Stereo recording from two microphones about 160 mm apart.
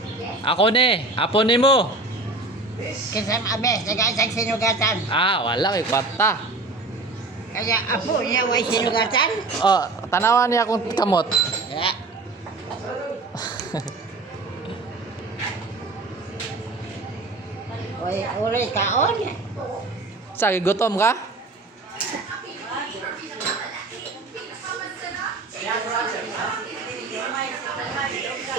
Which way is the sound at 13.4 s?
25° left (ahead or behind).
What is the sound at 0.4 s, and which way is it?
Speech, 35° left (ahead or behind).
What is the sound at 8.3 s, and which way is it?
A woman's voice, 25° left (ahead or behind).